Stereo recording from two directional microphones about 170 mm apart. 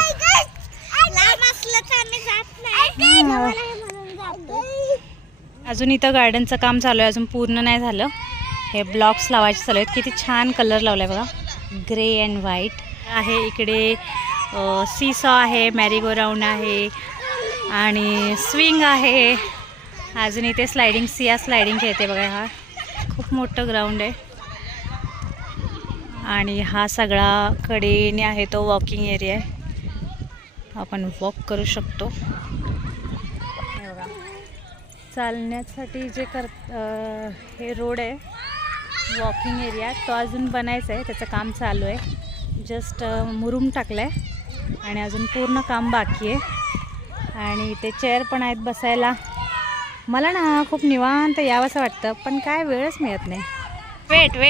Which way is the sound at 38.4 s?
80° right.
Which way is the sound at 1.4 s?
40° left (ahead or behind).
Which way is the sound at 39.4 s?
65° right (ahead or behind).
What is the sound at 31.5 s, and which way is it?
Speech, centre (ahead or behind).